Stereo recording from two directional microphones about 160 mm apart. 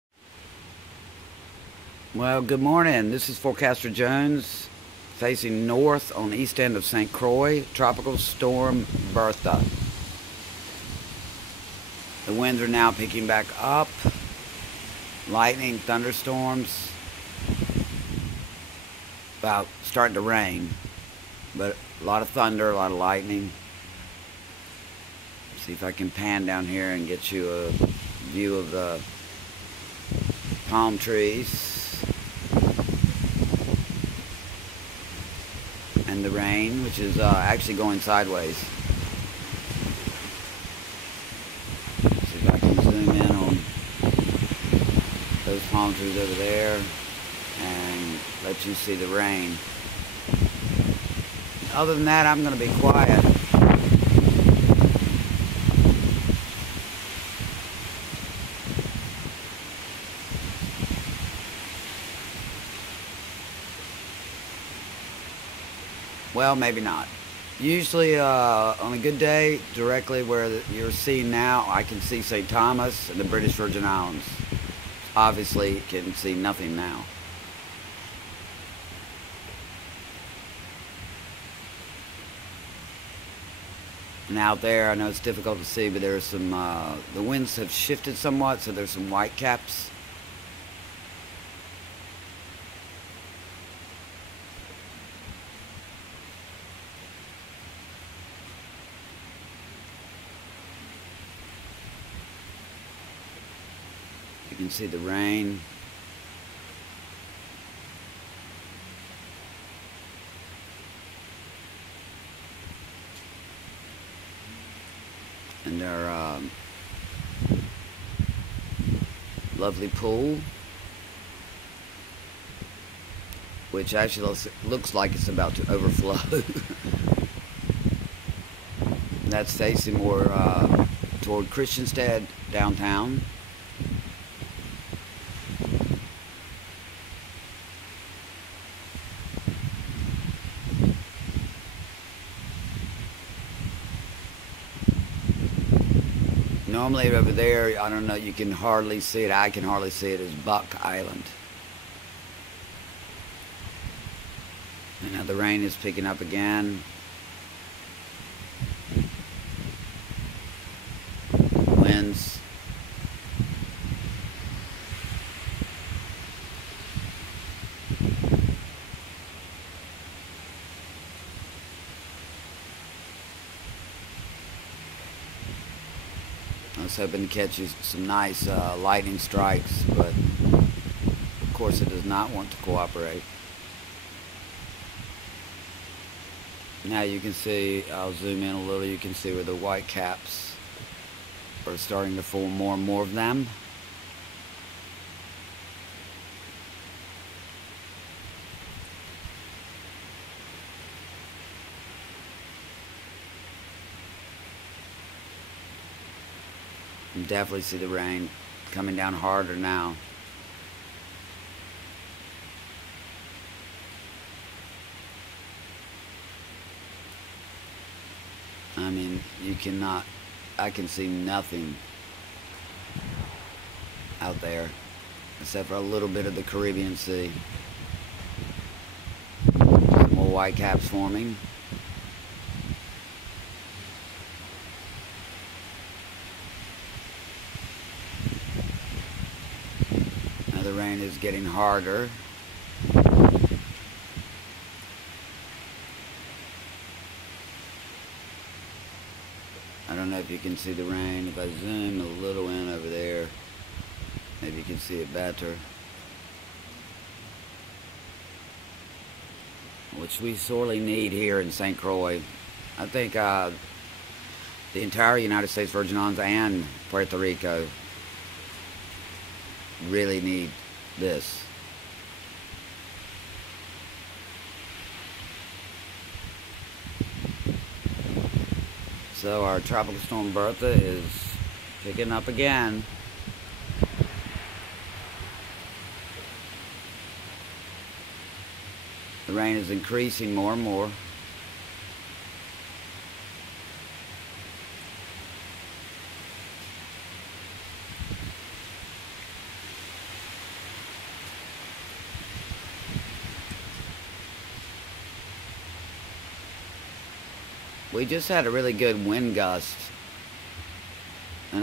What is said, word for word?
Well, good morning. This is forecaster Jones facing north on the east end of Saint Croix. Tropical storm Bertha. The winds are now picking back up. Lightning, thunderstorms. About starting to rain, but a lot of thunder, a lot of lightning. See if I can pan down here and get you a view of the palm trees and the rain, which is uh, actually going sideways. See if I can zoom in on those palm trees over there and let you see the rain. Other than that, I'm going to be quiet. Well, maybe not. Usually, uh, on a good day, directly where you're seeing now, I can see Saint Thomas and the British Virgin Islands. Obviously, you can see nothing now. And out there, I know it's difficult to see, but there's some, uh, the winds have shifted somewhat, so there's some white caps. You can see the rain. And our um, lovely pool, which actually looks, looks like it's about to overflow. That's facing more uh, toward Christiansted downtown. Normally over there, I don't know, you can hardly see it, I can hardly see it, is Buck Island. And now the rain is picking up again. Winds. I was hoping to catch you some nice uh, lightning strikes, but of course it does not want to cooperate. Now you can see, I'll zoom in a little, you can see where the white caps are starting to form, more and more of them. You definitely see the rain coming down harder now. I mean, you cannot, I can see nothing out there except for a little bit of the Caribbean Sea. More white caps forming. Now the rain is getting harder. I don't know if you can see the rain. If I zoom a little in over there, maybe you can see it better. Which we sorely need here in Saint Croix. I think uh, the entire United States Virgin Islands and Puerto Rico really need this. So our tropical storm Bertha is picking up again. The rain is increasing more and more. We just had a really good wind gust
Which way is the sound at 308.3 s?
25° right (ahead or behind).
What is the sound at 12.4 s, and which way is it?
Speech, 20° right (ahead or behind).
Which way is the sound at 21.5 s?
20° right (ahead or behind).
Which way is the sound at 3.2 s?
5° right (ahead or behind).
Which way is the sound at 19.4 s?
20° right (ahead or behind).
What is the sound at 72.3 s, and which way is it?
Speech, 25° right (ahead or behind).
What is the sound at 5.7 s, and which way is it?
Speech, 15° right (ahead or behind).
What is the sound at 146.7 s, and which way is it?
Speech, 25° right (ahead or behind).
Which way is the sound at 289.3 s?
25° right (ahead or behind).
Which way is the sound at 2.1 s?
15° right (ahead or behind).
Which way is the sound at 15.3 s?
15° right (ahead or behind).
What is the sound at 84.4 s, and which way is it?
Speech, 25° right (ahead or behind).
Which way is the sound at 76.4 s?
30° right (ahead or behind).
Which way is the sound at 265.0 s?
25° right (ahead or behind).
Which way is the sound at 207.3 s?
25° right (ahead or behind).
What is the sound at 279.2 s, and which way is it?
Speech, 25° right (ahead or behind).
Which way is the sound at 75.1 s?
20° right (ahead or behind).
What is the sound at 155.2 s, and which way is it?
Speech, 25° right (ahead or behind).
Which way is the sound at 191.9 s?
25° right (ahead or behind).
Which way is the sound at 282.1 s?
20° right (ahead or behind).